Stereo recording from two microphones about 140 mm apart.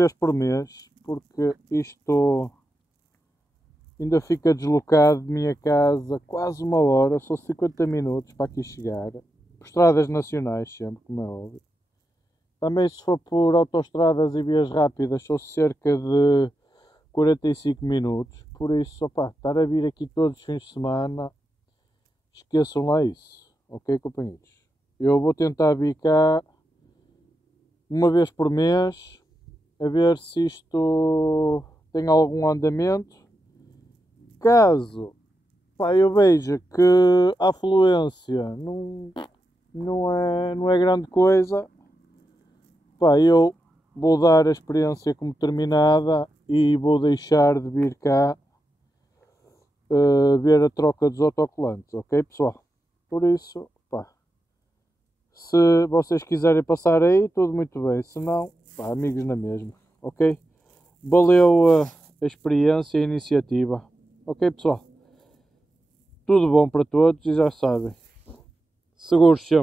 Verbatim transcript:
vez por mês, porque isto ainda fica deslocado de minha casa quase uma hora, só cinquenta minutos para aqui chegar, por estradas nacionais sempre, como é óbvio. Também se for por autoestradas e vias rápidas são cerca de quarenta e cinco minutos, por isso, opá, estar a vir aqui todos os fins de semana, esqueçam lá isso, ok, companheiros? Eu vou tentar vir cá uma vez por mês, a ver se isto tem algum andamento. Caso pá, eu veja que a afluência não, não, é, não é grande coisa, pá, eu vou dar a experiência como terminada e vou deixar de vir cá uh, ver a troca dos autocolantes, ok pessoal? Por isso, pá, se vocês quiserem passar aí, tudo muito bem, se não, pá, amigos na mesma, ok? Valeu uh, a experiência e a iniciativa, ok pessoal? Tudo bom para todos e já sabem, seguros sempre.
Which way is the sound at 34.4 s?
25° left (ahead or behind).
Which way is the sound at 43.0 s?
30° left (ahead or behind).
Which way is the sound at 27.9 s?
25° left (ahead or behind).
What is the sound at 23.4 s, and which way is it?
Speech, 25° left (ahead or behind).